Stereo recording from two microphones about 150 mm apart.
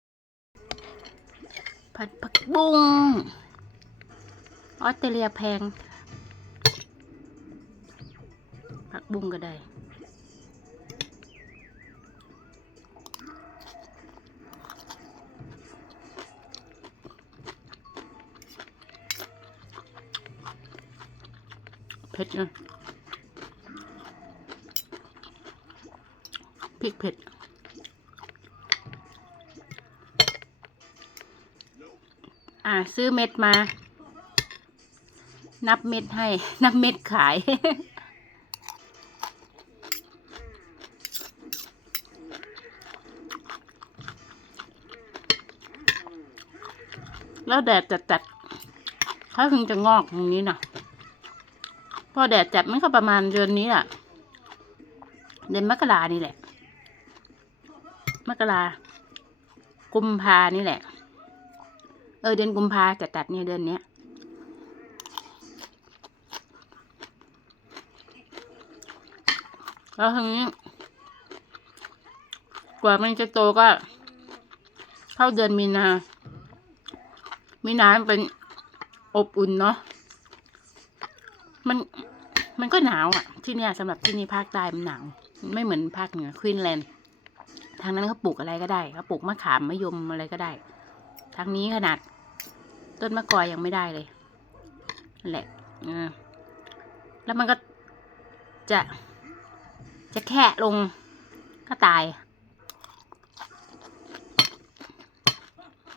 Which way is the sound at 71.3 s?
40° right (ahead or behind).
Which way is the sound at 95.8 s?
40° right (ahead or behind).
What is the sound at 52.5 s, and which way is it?
A woman's voice, 40° right (ahead or behind).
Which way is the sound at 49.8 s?
40° right (ahead or behind).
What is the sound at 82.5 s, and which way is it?
Speech, 40° right (ahead or behind).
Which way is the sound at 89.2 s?
40° right (ahead or behind).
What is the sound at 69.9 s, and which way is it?
Speech, 40° right (ahead or behind).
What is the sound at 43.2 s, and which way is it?
Chewing, 35° right (ahead or behind).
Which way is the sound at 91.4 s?
40° right (ahead or behind).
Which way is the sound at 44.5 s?
45° right (ahead or behind).